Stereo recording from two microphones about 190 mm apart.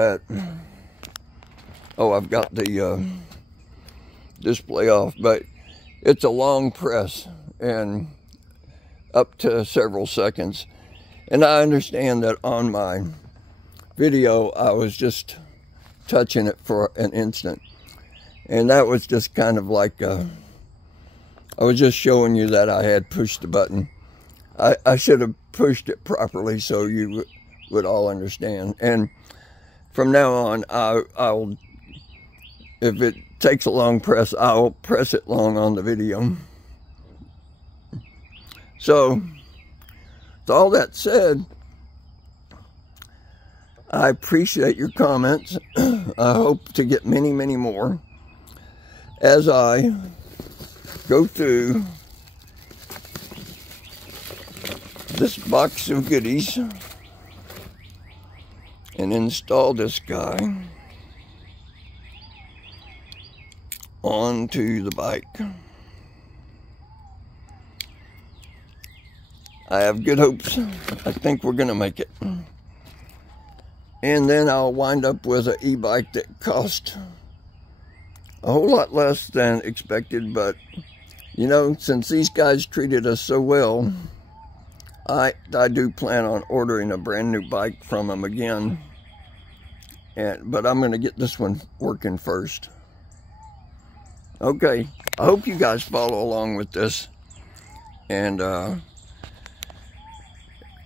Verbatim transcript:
Uh, oh, I've got the uh, display off, but it's a long press and up to several seconds. And I understand that on my video, I was just touching it for an instant. And that was just kind of like, uh, I was just showing you that I had pushed the button. I, I should have pushed it properly so you would all understand. And from now on, I, I'll, if it takes a long press, I'll press it long on the video. So, with all that said, I appreciate your comments. I hope to get many, many more as I go through this box of goodies and install this guy onto the bike. I have good hopes. I think we're gonna make it. And then I'll wind up with an e-bike that cost a whole lot less than expected, but you know, since these guys treated us so well, I, I do plan on ordering a brand new bike from them again. And, but I'm going to get this one working first. Okay, I hope you guys follow along with this. And uh,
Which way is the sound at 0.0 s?
15° right (ahead or behind).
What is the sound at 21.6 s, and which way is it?
Speech, 30° left (ahead or behind).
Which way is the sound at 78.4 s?
15° left (ahead or behind).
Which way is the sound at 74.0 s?
10° left (ahead or behind).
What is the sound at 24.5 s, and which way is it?
Speech, 15° left (ahead or behind).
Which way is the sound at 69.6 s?
Centre (ahead or behind).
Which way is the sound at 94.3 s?
10° left (ahead or behind).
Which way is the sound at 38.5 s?
5° left (ahead or behind).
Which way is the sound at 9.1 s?
5° right (ahead or behind).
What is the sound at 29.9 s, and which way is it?
Speech, centre (ahead or behind).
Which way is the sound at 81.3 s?
20° left (ahead or behind).